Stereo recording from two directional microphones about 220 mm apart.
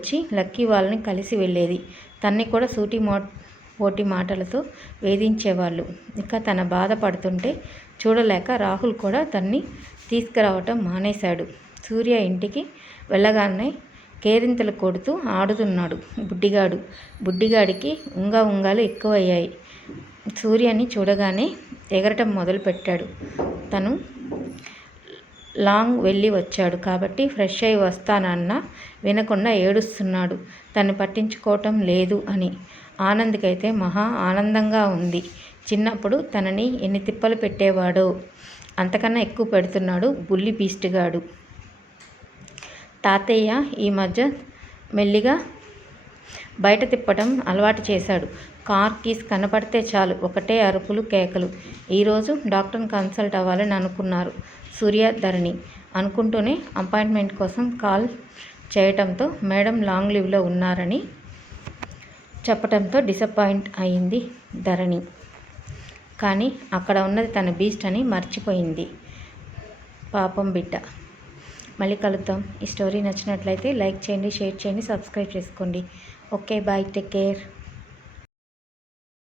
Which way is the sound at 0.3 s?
5° right (ahead or behind).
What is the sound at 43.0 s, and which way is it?
A woman's voice, 5° right (ahead or behind).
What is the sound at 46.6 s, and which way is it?
A woman's voice, 5° right (ahead or behind).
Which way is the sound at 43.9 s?
5° right (ahead or behind).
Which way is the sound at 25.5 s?
5° right (ahead or behind).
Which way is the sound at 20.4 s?
5° right (ahead or behind).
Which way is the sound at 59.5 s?
5° right (ahead or behind).